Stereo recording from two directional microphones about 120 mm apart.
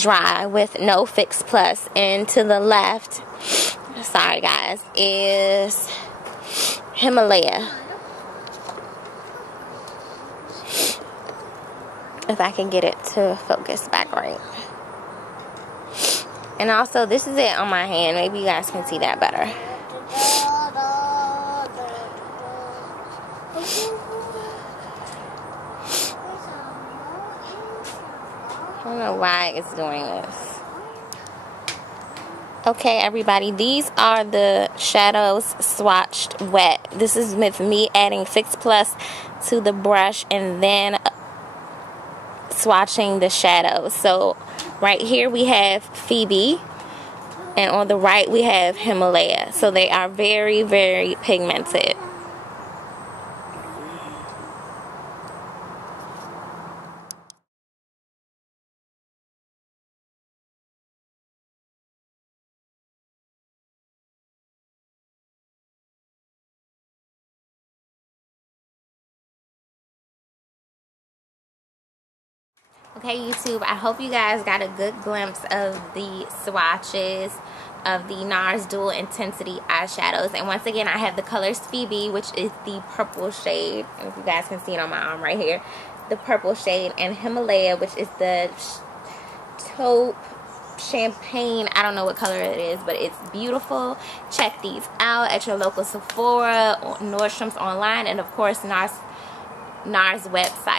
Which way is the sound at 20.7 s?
20° left (ahead or behind).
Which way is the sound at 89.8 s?
Centre (ahead or behind).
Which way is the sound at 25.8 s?
10° left (ahead or behind).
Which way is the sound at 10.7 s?
5° left (ahead or behind).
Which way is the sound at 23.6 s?
5° left (ahead or behind).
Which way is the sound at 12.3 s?
10° left (ahead or behind).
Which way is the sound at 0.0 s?
15° left (ahead or behind).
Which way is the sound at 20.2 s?
5° left (ahead or behind).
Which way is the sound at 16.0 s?
5° left (ahead or behind).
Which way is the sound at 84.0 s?
15° right (ahead or behind).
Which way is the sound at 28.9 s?
15° left (ahead or behind).